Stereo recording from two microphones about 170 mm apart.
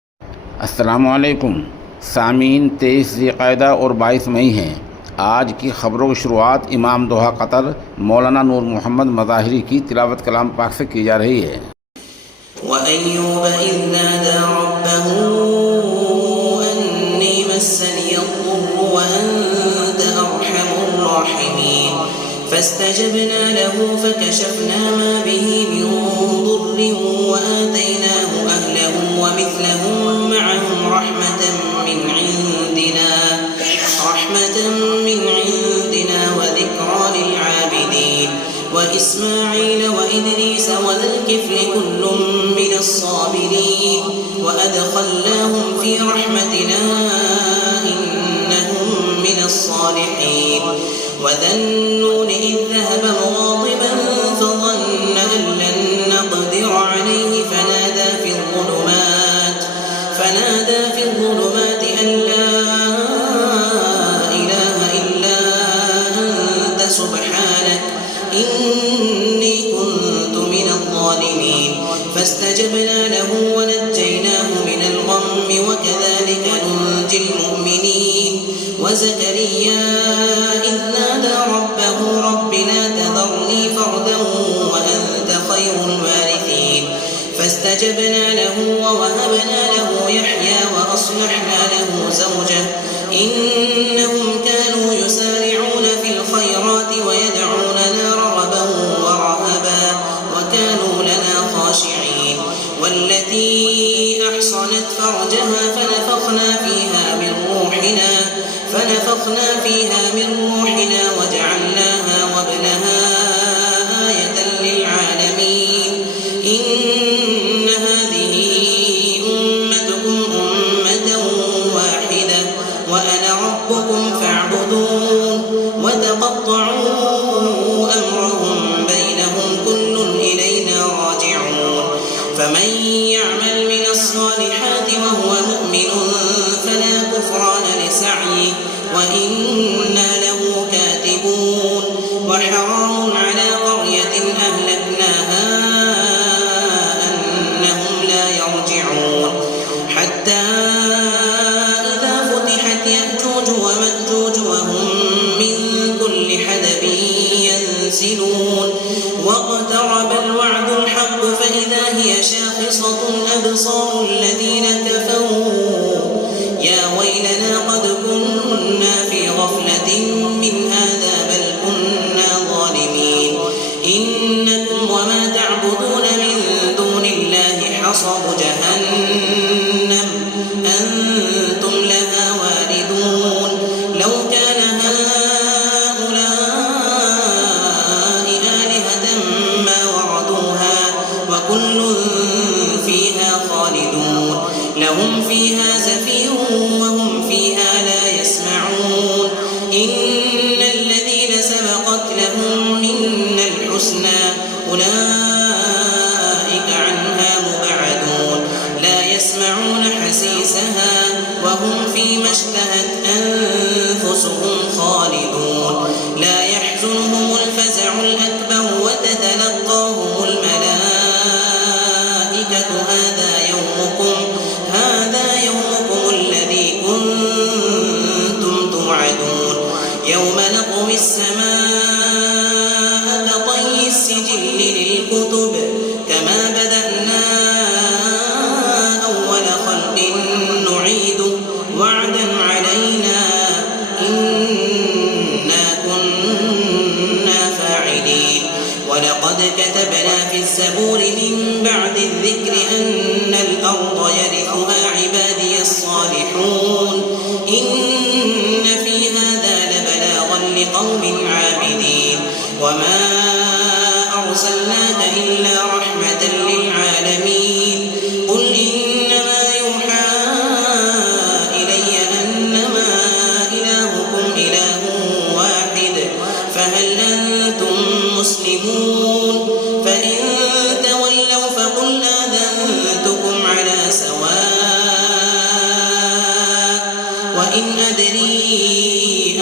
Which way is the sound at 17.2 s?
20° right (ahead or behind).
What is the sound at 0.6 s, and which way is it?
A man's voice, 25° left (ahead or behind).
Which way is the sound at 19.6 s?
20° right (ahead or behind).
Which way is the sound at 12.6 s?
20° right (ahead or behind).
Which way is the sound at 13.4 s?
20° right (ahead or behind).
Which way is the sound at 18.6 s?
20° right (ahead or behind).